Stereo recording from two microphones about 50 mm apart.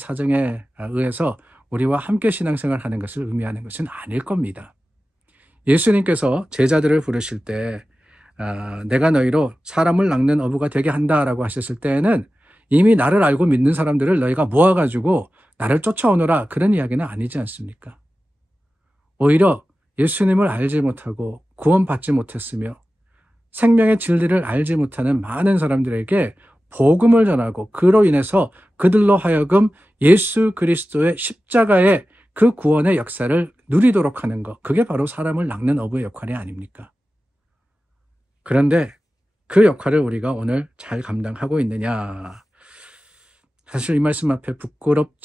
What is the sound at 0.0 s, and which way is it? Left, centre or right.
Speech, right.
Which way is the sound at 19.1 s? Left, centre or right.
Right.